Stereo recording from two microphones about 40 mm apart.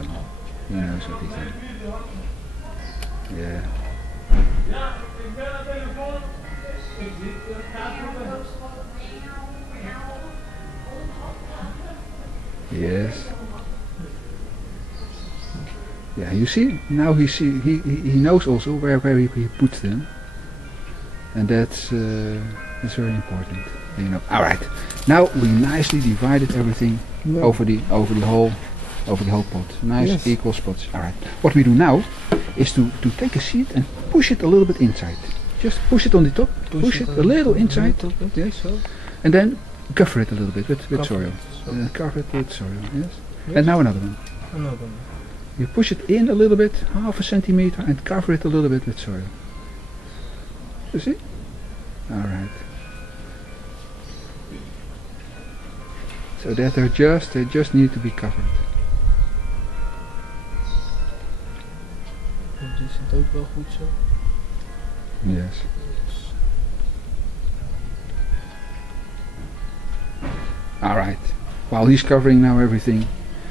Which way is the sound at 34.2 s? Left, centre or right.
Centre.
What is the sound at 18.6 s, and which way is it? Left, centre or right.
Speech, right.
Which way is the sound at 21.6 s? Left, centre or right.
Right.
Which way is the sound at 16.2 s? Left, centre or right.
Right.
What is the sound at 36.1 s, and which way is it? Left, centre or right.
Speech, centre.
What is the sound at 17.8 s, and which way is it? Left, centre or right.
Speech, right.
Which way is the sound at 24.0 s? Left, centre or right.
Centre.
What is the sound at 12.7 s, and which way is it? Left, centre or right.
Speech, right.